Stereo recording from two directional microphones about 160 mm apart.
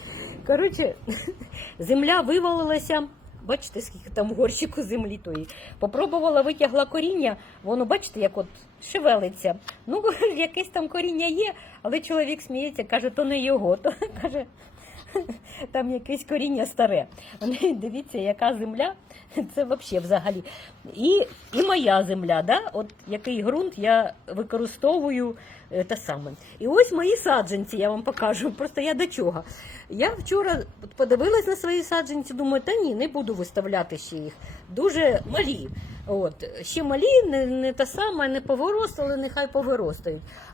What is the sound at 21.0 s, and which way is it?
Speech, 10° right (ahead or behind).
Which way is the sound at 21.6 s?
Centre (ahead or behind).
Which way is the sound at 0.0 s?
20° left (ahead or behind).